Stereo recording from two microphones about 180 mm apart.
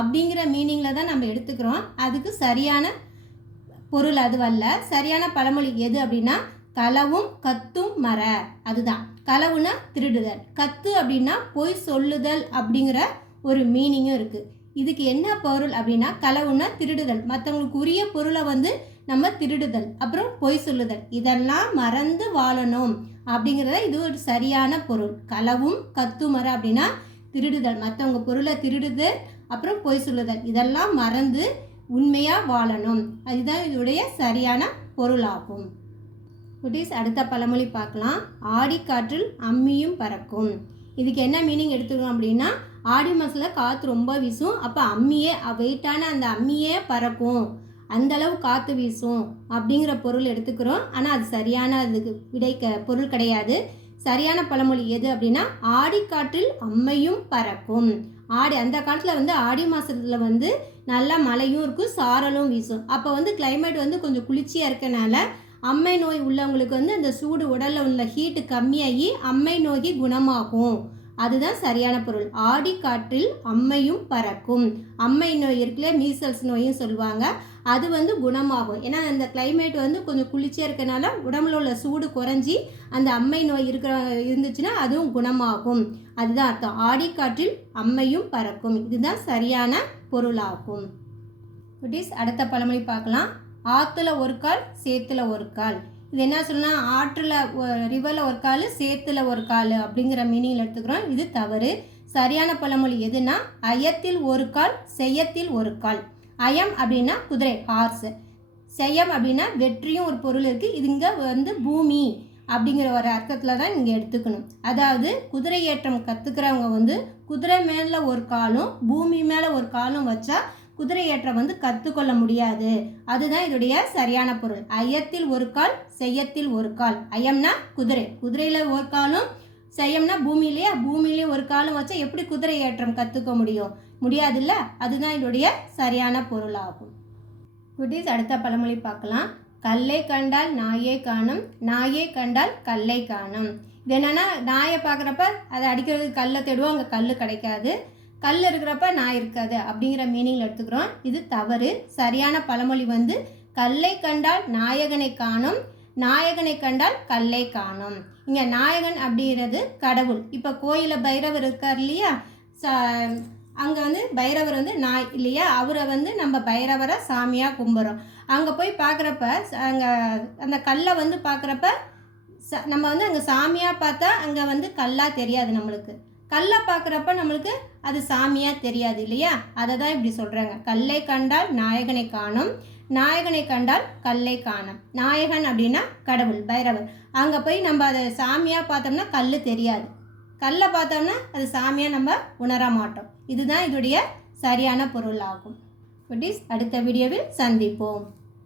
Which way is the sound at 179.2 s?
35° left (ahead or behind).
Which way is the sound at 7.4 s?
30° left (ahead or behind).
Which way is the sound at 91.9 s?
30° left (ahead or behind).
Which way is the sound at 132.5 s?
35° left (ahead or behind).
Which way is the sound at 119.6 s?
35° left (ahead or behind).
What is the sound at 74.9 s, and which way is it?
A woman's voice, 30° left (ahead or behind).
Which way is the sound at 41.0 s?
25° left (ahead or behind).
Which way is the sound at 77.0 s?
30° left (ahead or behind).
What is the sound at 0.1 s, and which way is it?
A woman's voice, 30° left (ahead or behind).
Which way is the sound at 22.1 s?
35° left (ahead or behind).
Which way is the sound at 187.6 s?
35° left (ahead or behind).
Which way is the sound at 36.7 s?
25° left (ahead or behind).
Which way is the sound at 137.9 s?
30° left (ahead or behind).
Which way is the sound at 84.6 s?
25° left (ahead or behind).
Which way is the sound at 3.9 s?
30° left (ahead or behind).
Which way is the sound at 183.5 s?
30° left (ahead or behind).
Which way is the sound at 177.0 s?
35° left (ahead or behind).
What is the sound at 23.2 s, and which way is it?
A woman's voice, 30° left (ahead or behind).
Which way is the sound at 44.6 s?
30° left (ahead or behind).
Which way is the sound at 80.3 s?
25° left (ahead or behind).